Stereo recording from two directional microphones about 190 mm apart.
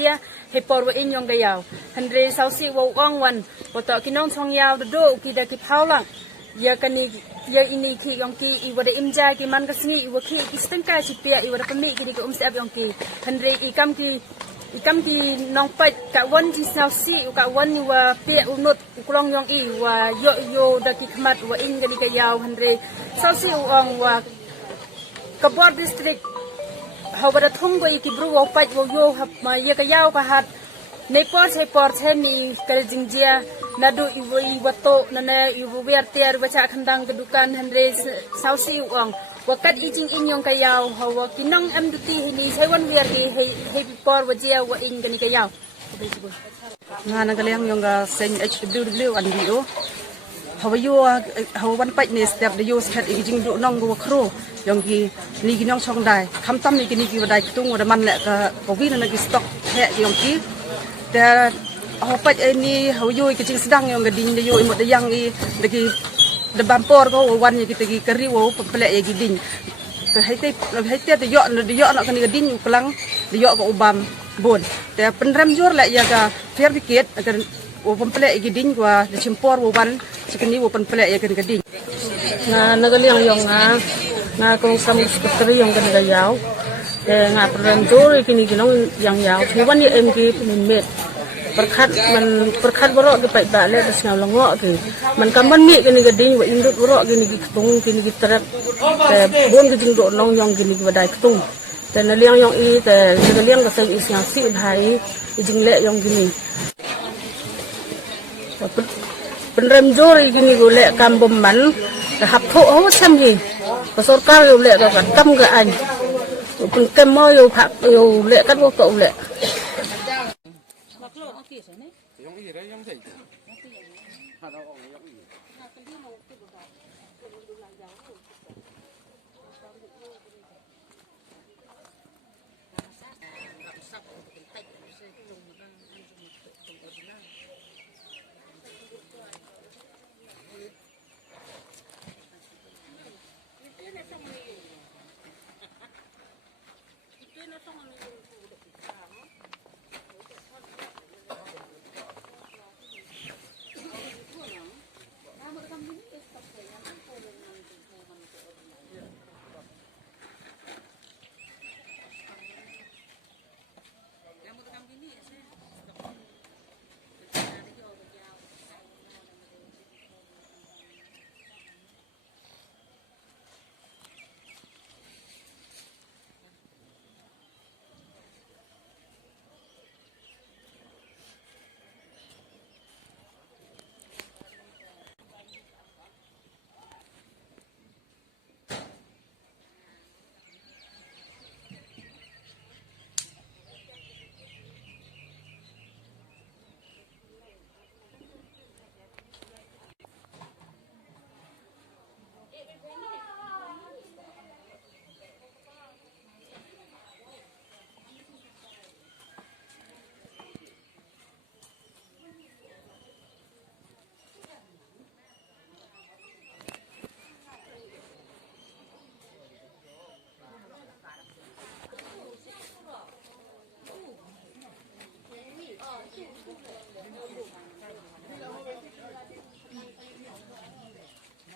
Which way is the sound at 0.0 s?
10° right (ahead or behind).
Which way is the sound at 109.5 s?
10° left (ahead or behind).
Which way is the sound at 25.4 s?
15° right (ahead or behind).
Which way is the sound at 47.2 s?
Centre (ahead or behind).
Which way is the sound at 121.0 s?
35° left (ahead or behind).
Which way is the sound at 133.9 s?
75° left (ahead or behind).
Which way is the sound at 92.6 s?
15° left (ahead or behind).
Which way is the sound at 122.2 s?
45° right (ahead or behind).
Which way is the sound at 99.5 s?
15° left (ahead or behind).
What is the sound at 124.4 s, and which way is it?
Speech, 30° right (ahead or behind).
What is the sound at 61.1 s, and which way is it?
Speech, centre (ahead or behind).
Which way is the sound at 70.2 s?
Centre (ahead or behind).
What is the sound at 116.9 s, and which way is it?
Speech, 15° left (ahead or behind).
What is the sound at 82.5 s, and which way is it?
Speech, 15° left (ahead or behind).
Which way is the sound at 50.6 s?
Centre (ahead or behind).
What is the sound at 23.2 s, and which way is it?
A woman's voice, 15° right (ahead or behind).